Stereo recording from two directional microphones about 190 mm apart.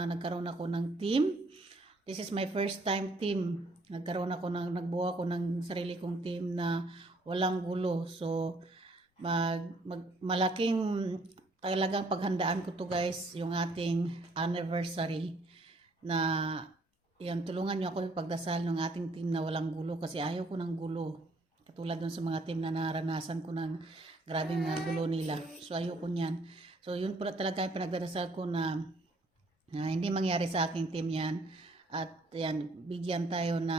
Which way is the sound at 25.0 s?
30° right (ahead or behind).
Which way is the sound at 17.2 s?
30° right (ahead or behind).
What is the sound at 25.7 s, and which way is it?
A woman's voice, 30° right (ahead or behind).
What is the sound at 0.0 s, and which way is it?
Speech, 30° right (ahead or behind).